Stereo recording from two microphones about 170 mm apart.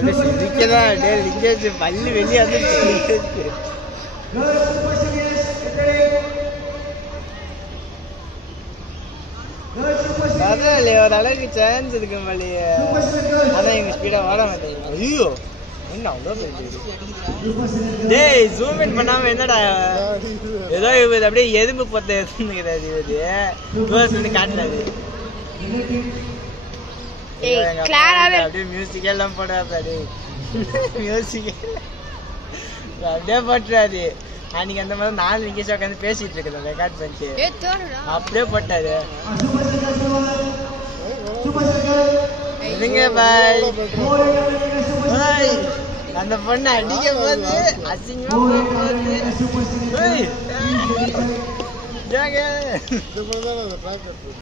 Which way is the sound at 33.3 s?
30° left (ahead or behind).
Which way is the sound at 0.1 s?
65° left (ahead or behind).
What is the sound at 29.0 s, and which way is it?
Speech, 30° left (ahead or behind).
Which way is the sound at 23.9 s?
30° left (ahead or behind).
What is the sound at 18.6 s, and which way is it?
Speech, 35° left (ahead or behind).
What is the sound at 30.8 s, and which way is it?
Speech, 25° left (ahead or behind).